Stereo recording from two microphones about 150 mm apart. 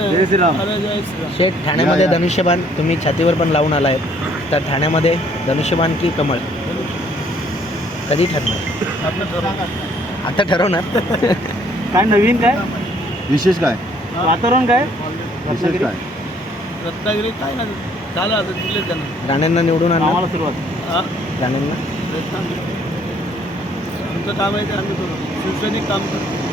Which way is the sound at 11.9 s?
15° right (ahead or behind).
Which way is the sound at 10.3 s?
35° left (ahead or behind).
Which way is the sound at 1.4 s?
40° left (ahead or behind).